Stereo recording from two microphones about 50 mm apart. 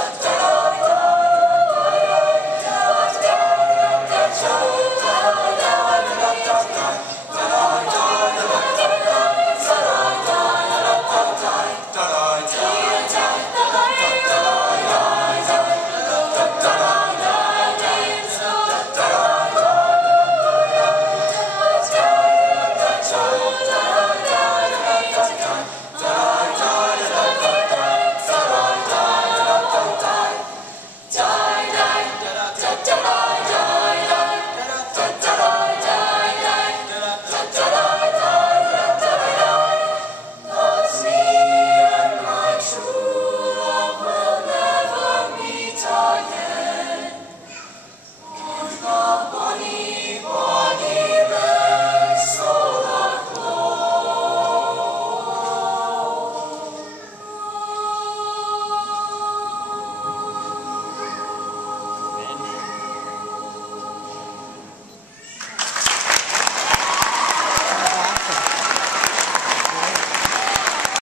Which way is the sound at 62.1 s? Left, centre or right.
Left.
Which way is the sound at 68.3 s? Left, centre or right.
Right.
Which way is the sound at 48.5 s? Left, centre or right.
Right.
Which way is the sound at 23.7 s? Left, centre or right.
Right.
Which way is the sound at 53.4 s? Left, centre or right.
Right.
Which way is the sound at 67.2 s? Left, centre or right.
Right.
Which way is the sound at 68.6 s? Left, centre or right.
Right.